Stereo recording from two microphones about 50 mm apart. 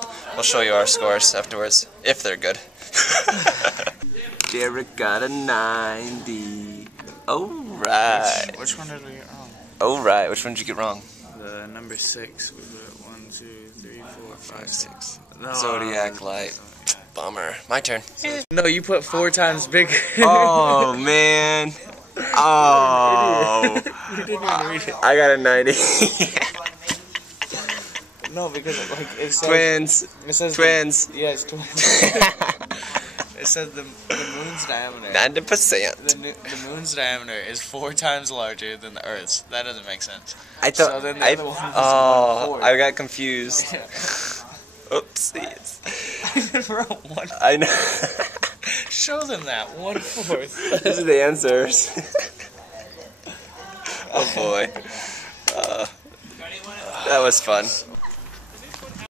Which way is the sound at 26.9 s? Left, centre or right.
Centre.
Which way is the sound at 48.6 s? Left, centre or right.
Left.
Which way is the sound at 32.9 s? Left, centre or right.
Right.